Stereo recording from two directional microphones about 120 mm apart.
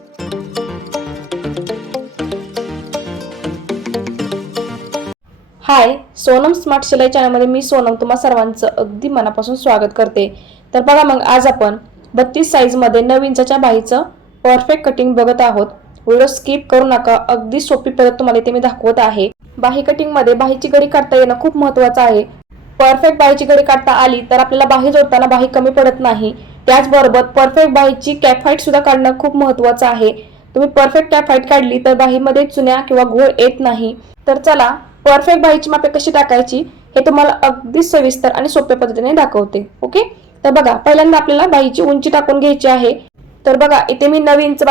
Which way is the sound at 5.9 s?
45° right (ahead or behind).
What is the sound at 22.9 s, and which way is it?
Speech, 40° right (ahead or behind).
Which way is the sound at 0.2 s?
Centre (ahead or behind).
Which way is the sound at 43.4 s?
30° right (ahead or behind).